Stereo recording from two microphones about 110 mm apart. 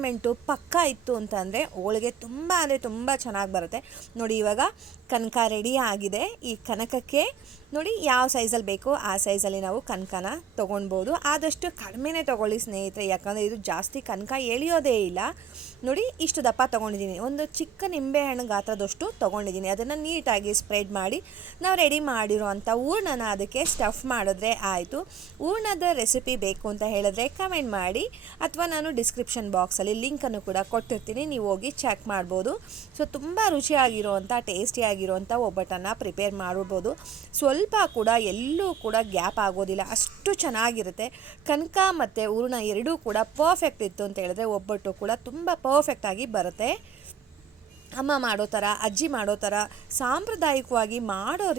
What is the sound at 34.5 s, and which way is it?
A woman's voice, 25° right (ahead or behind).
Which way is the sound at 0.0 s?
15° right (ahead or behind).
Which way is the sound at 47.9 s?
15° right (ahead or behind).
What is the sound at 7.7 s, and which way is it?
A woman's voice, 15° right (ahead or behind).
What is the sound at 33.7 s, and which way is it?
A woman's voice, 25° right (ahead or behind).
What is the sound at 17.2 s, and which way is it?
A woman's voice, 15° right (ahead or behind).